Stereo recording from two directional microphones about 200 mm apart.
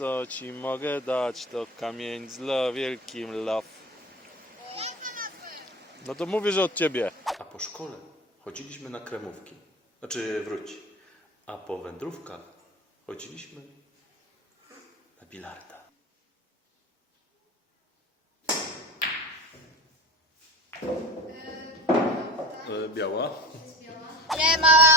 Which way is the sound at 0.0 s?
10° left (ahead or behind).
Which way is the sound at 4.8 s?
40° right (ahead or behind).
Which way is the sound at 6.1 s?
5° left (ahead or behind).